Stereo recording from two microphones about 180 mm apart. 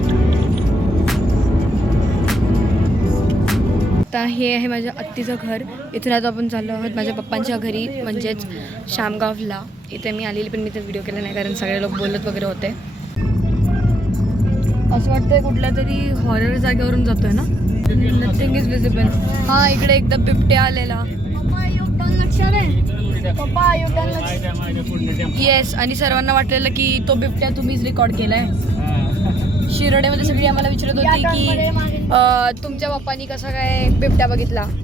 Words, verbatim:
आता हे आहे माझ्या आत्तीचं घर. इथून आता आपण चाललो आहोत माझ्या पप्पांच्या घरी म्हणजेच शामगावला. इथे मी आलेली पण मी तर व्हिडिओ केला नाही कारण सगळे लोक बोलत वगैरे होते. असं वाटतंय कुठल्या तरी हॉरर जागेवरून जातोय ना. Nothing is visible. हा इकडे एकदा बिबट्या आलेला. पप्पा येस. आणि सर्वांना वाटलेलं की तो बिबट्या तुम्हीच रेकॉर्ड केलाय. शिरोडेमध्ये सगळी आम्हाला विचारत होती की तुमच्या पप्पांनी कसा काय बिबट्या बघितला.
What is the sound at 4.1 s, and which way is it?
A woman's voice, 10° left (ahead or behind).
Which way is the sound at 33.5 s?
10° left (ahead or behind).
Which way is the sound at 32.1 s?
25° right (ahead or behind).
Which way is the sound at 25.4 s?
20° right (ahead or behind).